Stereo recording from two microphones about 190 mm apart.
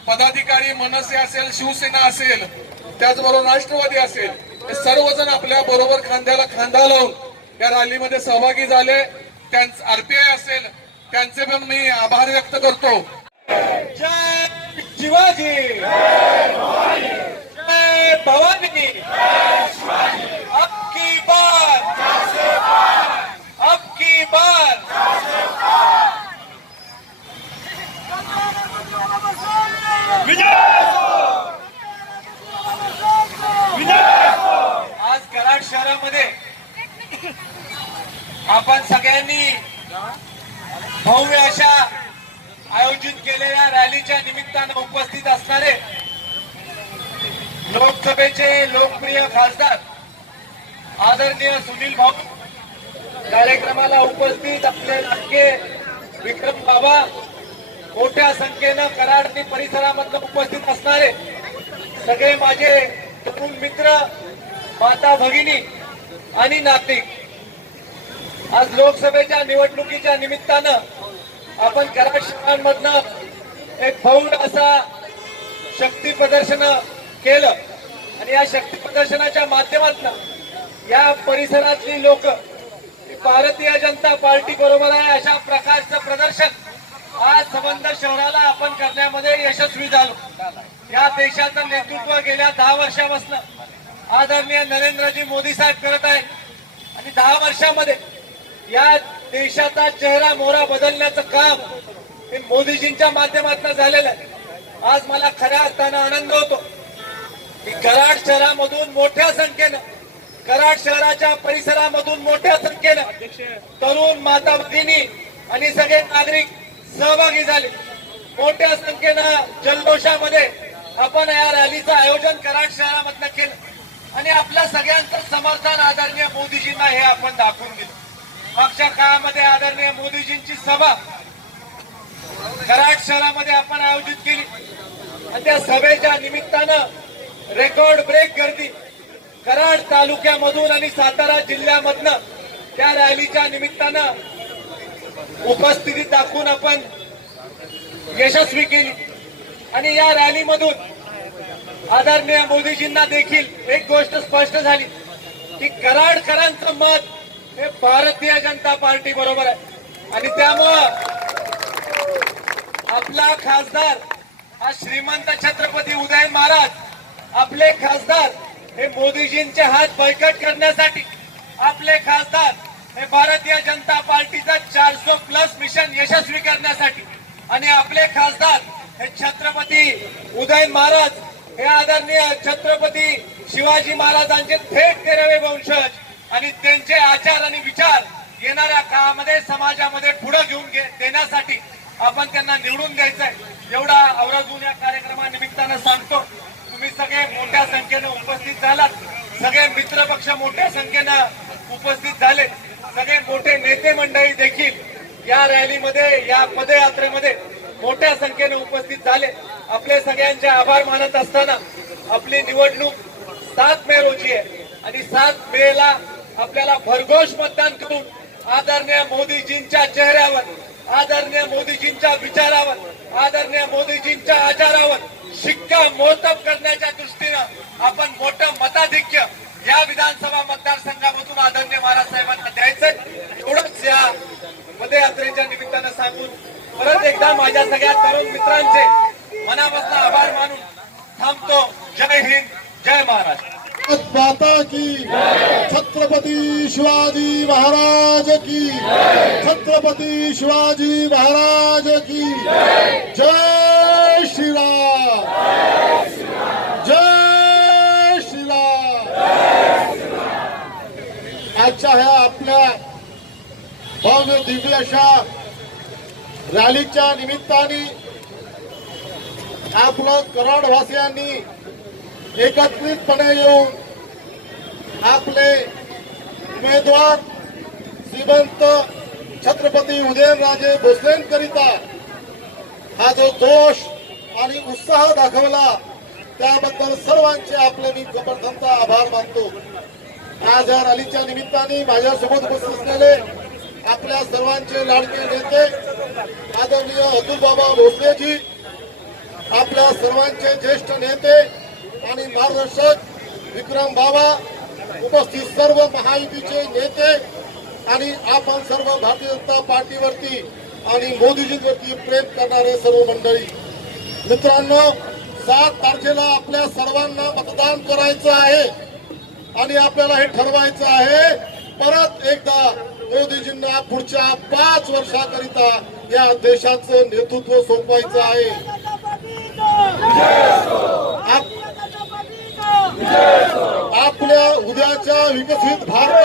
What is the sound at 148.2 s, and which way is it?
A man's voice, 50° left (ahead or behind).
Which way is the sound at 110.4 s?
50° left (ahead or behind).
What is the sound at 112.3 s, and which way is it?
Speech, 50° left (ahead or behind).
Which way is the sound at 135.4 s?
45° left (ahead or behind).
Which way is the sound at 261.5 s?
55° left (ahead or behind).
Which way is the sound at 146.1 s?
50° left (ahead or behind).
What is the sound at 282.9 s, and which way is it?
A man's voice, 55° left (ahead or behind).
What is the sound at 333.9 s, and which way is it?
A man's voice, 50° left (ahead or behind).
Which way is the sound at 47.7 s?
50° left (ahead or behind).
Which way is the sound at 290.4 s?
55° left (ahead or behind).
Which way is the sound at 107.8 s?
50° left (ahead or behind).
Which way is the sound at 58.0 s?
50° left (ahead or behind).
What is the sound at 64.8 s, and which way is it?
Speech, 55° left (ahead or behind).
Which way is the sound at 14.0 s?
55° left (ahead or behind).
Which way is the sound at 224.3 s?
50° left (ahead or behind).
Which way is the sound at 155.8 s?
50° left (ahead or behind).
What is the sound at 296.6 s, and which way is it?
Speech, 55° left (ahead or behind).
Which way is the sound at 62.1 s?
45° left (ahead or behind).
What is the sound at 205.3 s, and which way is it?
Speech, 45° left (ahead or behind).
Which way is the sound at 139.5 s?
50° left (ahead or behind).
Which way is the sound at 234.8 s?
50° left (ahead or behind).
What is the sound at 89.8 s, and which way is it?
A man's voice, 50° left (ahead or behind).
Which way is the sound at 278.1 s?
50° left (ahead or behind).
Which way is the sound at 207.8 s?
45° left (ahead or behind).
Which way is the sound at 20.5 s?
50° left (ahead or behind).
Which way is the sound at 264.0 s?
55° left (ahead or behind).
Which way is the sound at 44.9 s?
55° left (ahead or behind).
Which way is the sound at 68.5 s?
50° left (ahead or behind).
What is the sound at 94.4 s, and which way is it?
A man's voice, 45° left (ahead or behind).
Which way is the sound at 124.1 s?
50° left (ahead or behind).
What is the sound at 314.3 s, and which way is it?
A man's voice, 50° left (ahead or behind).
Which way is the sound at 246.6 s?
50° left (ahead or behind).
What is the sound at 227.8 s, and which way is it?
A man's voice, 50° left (ahead or behind).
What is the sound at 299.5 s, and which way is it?
A man's voice, 55° left (ahead or behind).